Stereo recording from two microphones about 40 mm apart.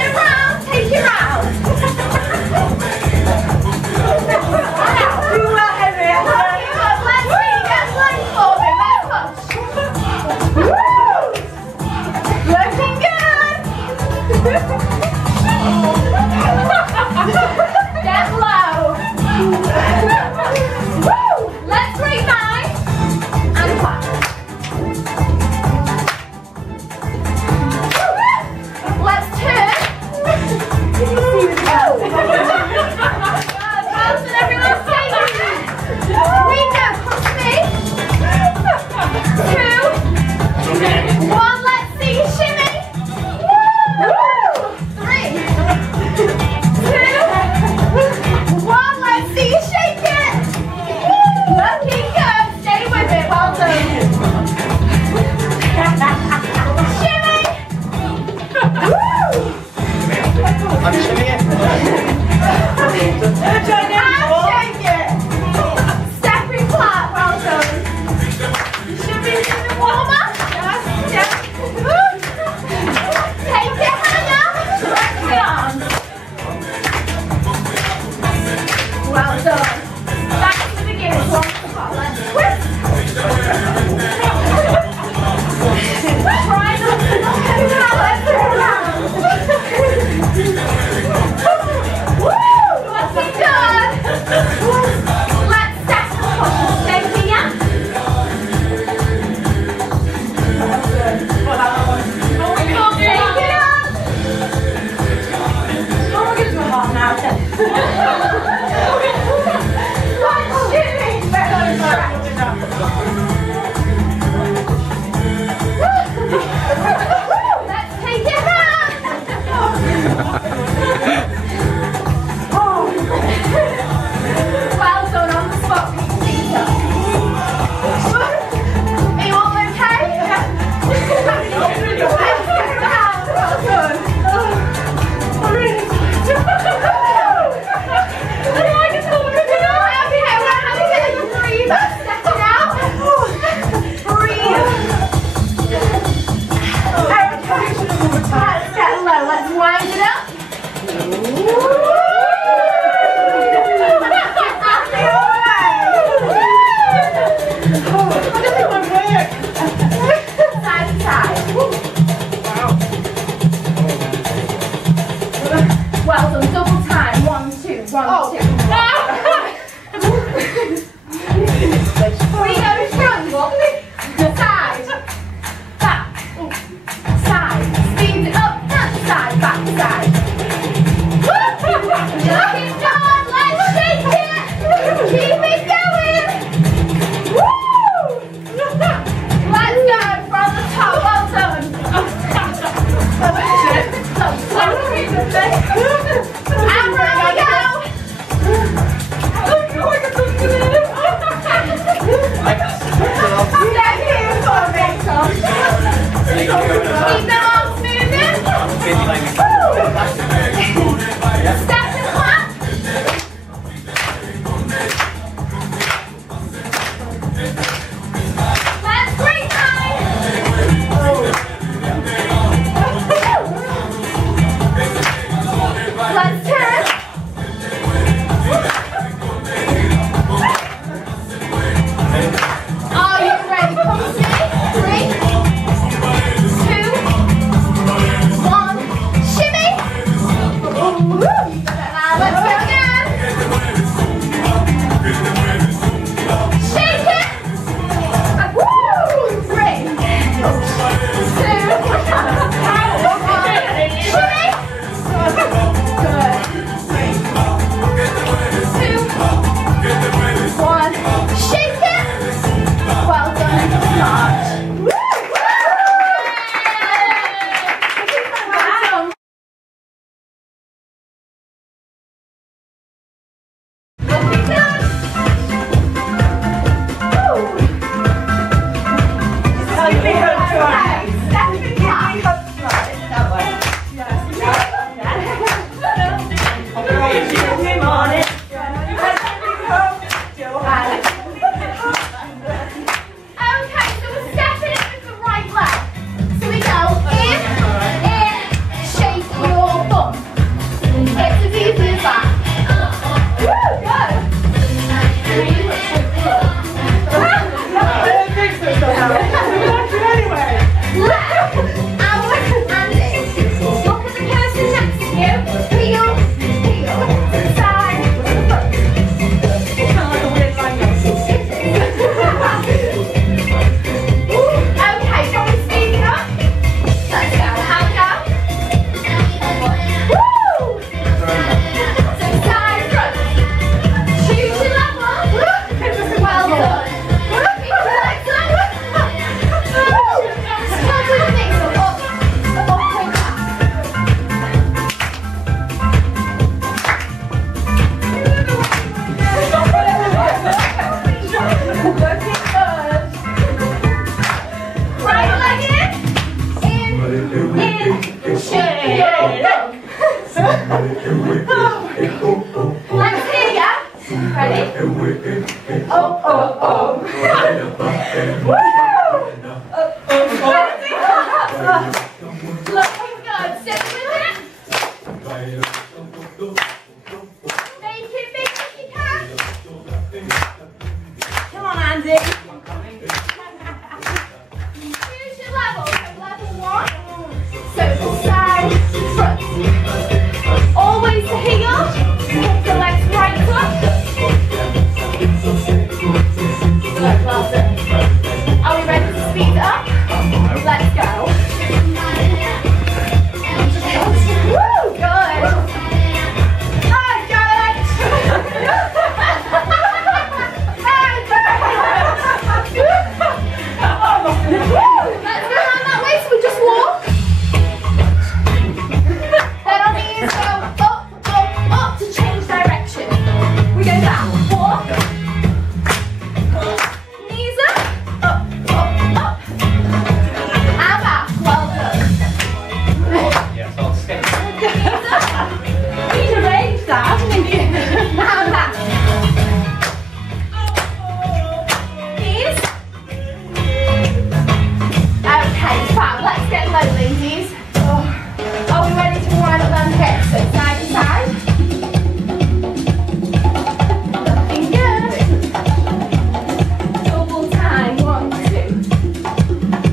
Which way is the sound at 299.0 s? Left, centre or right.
Centre.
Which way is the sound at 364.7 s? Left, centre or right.
Centre.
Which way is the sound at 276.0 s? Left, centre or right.
Centre.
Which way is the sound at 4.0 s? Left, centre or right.
Centre.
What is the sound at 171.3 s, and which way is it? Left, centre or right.
Music, centre.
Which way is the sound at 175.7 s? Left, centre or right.
Centre.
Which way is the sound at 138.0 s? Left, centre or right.
Centre.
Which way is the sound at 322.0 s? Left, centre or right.
Centre.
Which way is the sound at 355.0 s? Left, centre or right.
Centre.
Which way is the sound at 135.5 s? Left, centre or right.
Centre.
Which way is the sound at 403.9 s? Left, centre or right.
Centre.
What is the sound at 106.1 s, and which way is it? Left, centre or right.
Music, centre.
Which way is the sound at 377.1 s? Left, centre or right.
Centre.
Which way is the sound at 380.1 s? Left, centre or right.
Centre.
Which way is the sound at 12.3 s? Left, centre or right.
Centre.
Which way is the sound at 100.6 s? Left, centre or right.
Centre.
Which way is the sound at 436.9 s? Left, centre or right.
Centre.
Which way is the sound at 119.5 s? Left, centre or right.
Centre.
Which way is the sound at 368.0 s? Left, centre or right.
Centre.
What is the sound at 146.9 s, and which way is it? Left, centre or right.
Music, centre.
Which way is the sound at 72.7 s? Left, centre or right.
Centre.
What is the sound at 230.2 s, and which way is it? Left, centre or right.
Music, centre.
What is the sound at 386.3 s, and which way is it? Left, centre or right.
Music, centre.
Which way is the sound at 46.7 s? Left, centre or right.
Centre.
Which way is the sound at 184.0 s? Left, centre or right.
Centre.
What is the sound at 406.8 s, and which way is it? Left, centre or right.
Music, centre.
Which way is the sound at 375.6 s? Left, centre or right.
Centre.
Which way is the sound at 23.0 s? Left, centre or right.
Centre.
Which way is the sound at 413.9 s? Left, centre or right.
Centre.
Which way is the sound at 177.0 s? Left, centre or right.
Centre.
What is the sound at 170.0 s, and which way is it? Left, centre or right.
Chuckle, centre.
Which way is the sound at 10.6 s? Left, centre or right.
Centre.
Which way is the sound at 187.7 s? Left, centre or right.
Centre.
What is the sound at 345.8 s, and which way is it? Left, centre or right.
Music, centre.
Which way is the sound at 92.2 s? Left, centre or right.
Centre.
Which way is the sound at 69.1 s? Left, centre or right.
Centre.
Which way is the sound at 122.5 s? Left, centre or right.
Centre.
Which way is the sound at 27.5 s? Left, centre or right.
Centre.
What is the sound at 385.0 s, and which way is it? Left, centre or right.
Clapping, centre.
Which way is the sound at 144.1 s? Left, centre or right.
Centre.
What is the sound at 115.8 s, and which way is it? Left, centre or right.
Music, centre.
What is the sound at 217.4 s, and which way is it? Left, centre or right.
Music, centre.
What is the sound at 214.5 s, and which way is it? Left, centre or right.
Music, centre.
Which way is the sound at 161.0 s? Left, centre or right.
Centre.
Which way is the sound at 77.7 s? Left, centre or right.
Centre.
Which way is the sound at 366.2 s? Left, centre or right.
Centre.